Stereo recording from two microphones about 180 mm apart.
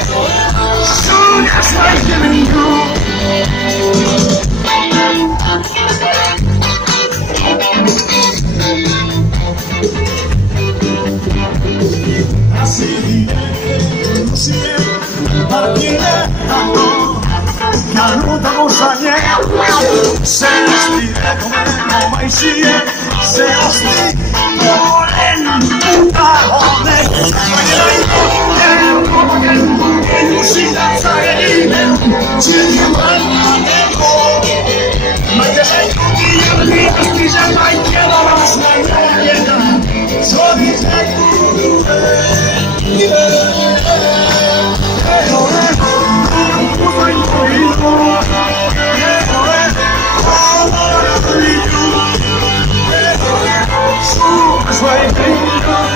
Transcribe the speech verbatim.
Soon as I've given you. Se despide como maisier, se osmi por el cajone. El como que en musida sagerile, chihuahua ego. Mas essa tudo e que já vai ter a nossa vida. Só dizer tudo é.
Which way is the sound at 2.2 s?
Centre (ahead or behind).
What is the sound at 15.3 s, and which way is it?
Music, 10° left (ahead or behind).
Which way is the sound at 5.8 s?
50° left (ahead or behind).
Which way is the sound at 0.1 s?
35° left (ahead or behind).